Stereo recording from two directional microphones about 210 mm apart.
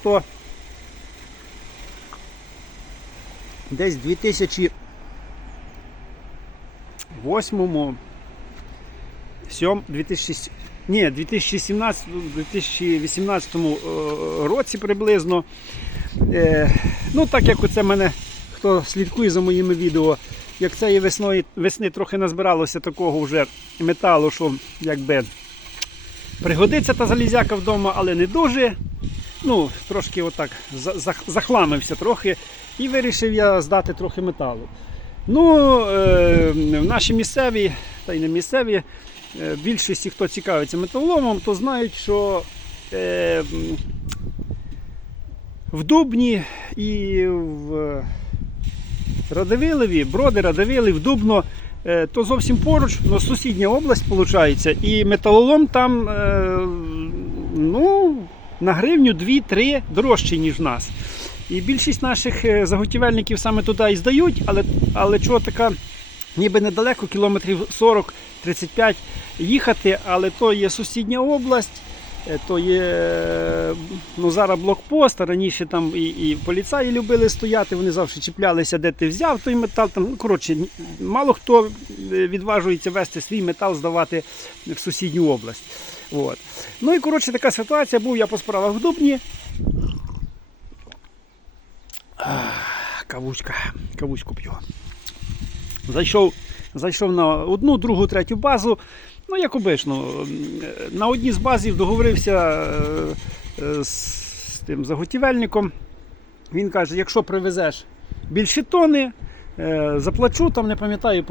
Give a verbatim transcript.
То десь в дві тисячі восьмому, дві тисячі, ні, дві тисячі сімнадцятому, дві тисячі вісімнадцятому році приблизно. Ну, так як оце мене, хто слідкує за моїми відео, як цієї весною, весни трохи назбиралося такого вже металу, що якби пригодиться та залізяка вдома, але не дуже. Ну, трошки отак захламився трохи і вирішив я здати трохи металу. Ну, е, в нашій місцевій, та й не місцеві, е, більшості, хто цікавиться металоломом, то знають, що е, в Дубні і в Радивилові, Броди, Радивилів, Дубно, е, то зовсім поруч, но сусідня область, виходить, і металолом там, е, ну, на гривню дві-три дорожчий, ніж в нас. І більшість наших заготівельників саме туди і здають, але, але чого така, ніби недалеко, кілометрів сорок тридцять п'ять їхати, але то є сусідня область, то є, ну, зараз блокпост, а раніше там і, і поліцаї любили стояти, вони завжди чіплялися, де ти взяв той метал. Там, ну, коротше, мало хто відважується вести свій метал, здавати в сусідню область. От. Ну і, коротше, така ситуація, був я по справах в Дубні. Кавучка, кавучку п'ю. Зайшов, зайшов на одну, другу, третю базу. Ну, як обично, на одній з базів договорився з тим заготівельником. Він каже, якщо привезеш більше тони, заплачу, там не пам'ятаю,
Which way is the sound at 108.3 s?
10° left (ahead or behind).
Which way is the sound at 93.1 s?
10° left (ahead or behind).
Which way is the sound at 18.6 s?
20° left (ahead or behind).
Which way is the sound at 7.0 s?
15° left (ahead or behind).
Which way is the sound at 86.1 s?
20° left (ahead or behind).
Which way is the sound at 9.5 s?
Centre (ahead or behind).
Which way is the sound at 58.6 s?
10° left (ahead or behind).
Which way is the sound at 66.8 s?
10° left (ahead or behind).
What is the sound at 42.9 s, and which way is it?
Speech, 5° left (ahead or behind).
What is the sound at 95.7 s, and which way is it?
Speech, 10° left (ahead or behind).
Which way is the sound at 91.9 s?
25° left (ahead or behind).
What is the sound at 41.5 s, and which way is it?
Speech, 15° left (ahead or behind).